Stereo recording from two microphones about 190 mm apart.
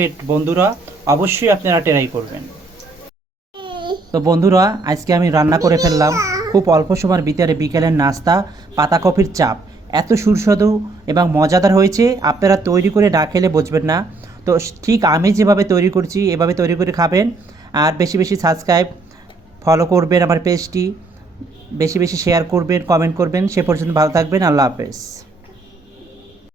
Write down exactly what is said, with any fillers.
বন্ধুরা অবশ্যই আপনারা ট্রাই করবেন। তো বন্ধুরা আজকে আমি রান্না করে ফেললাম খুব অল্প সময়ের ভিতরে বিকেলের নাস্তা পাতাকপির চাপ। এত সুস্বাদু এবং মজাদার হয়েছে, আপনারা তৈরি করে না খেলে বুঝবেন না। তো ঠিক আমি যেভাবে তৈরি করছি এভাবে তৈরি করে খাবেন, আর বেশি বেশি সাবস্ক্রাইব ফলো করবেন আমার পেজটি, বেশি বেশি শেয়ার করবেন, কমেন্ট করবেন। সে পর্যন্ত ভালো থাকবেন, আল্লাহ হাফেজ।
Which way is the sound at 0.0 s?
15° right (ahead or behind).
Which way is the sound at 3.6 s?
25° right (ahead or behind).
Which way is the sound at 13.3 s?
20° right (ahead or behind).